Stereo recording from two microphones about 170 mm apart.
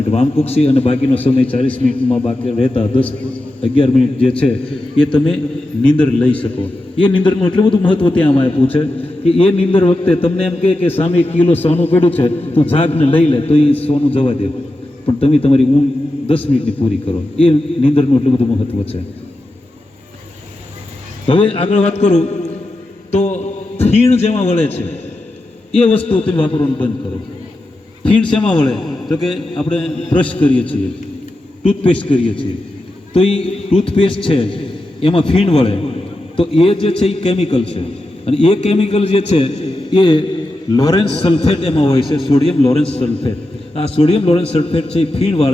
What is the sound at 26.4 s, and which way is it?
A man's voice, 30° left (ahead or behind).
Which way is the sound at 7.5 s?
30° left (ahead or behind).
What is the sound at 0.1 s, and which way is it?
A man's voice, 35° left (ahead or behind).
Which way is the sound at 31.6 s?
30° left (ahead or behind).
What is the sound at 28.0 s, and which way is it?
A man's voice, 30° left (ahead or behind).